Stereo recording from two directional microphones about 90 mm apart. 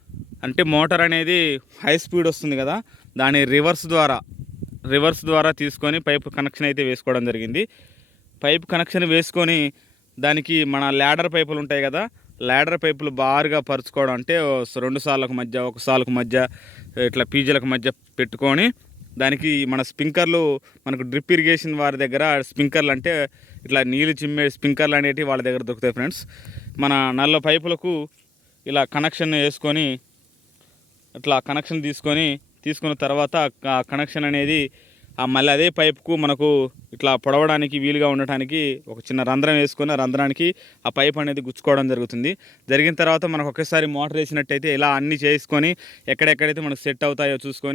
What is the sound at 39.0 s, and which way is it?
Speech, 40° right (ahead or behind).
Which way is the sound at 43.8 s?
90° right.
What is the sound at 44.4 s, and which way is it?
Speech, 45° right (ahead or behind).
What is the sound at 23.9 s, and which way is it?
Speech, 30° right (ahead or behind).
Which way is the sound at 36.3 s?
10° right (ahead or behind).